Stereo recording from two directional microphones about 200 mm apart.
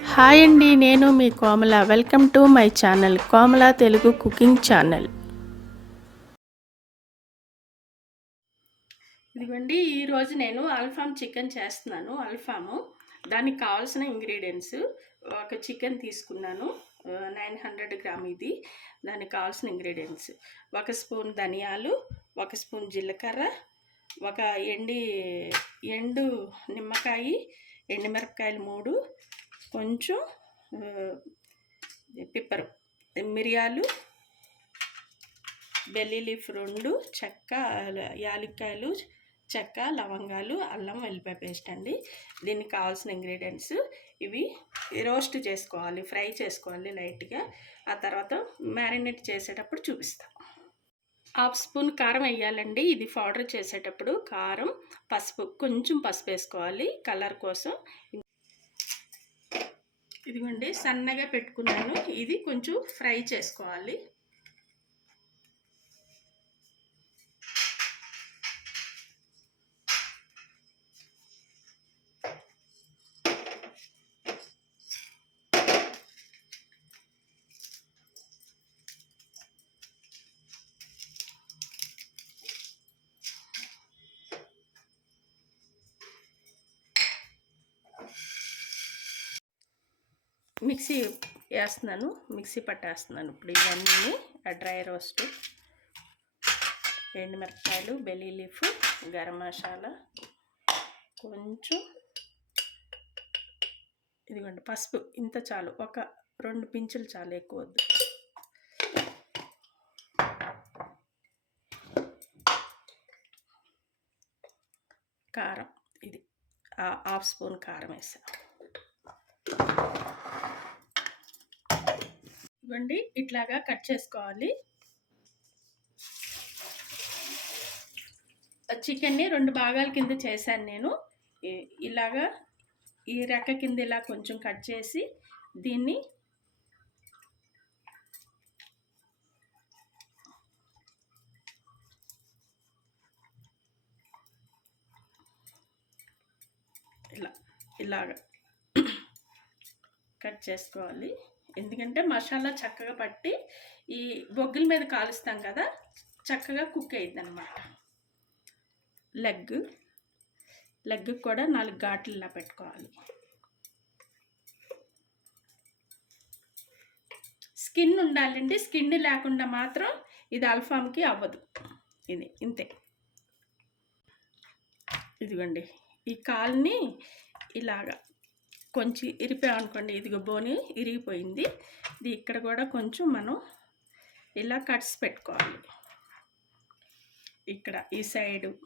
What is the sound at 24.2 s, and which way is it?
Speech, 50° left (ahead or behind).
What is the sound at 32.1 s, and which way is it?
Speech, 55° left (ahead or behind).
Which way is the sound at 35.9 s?
40° left (ahead or behind).